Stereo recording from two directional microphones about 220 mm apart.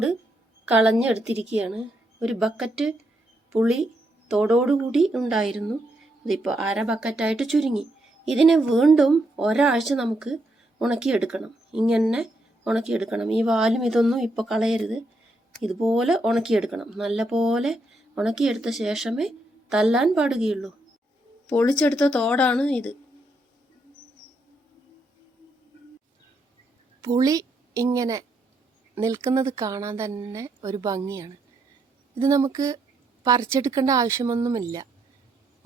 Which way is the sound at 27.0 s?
15° right (ahead or behind).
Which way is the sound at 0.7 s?
5° right (ahead or behind).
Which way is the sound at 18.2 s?
Centre (ahead or behind).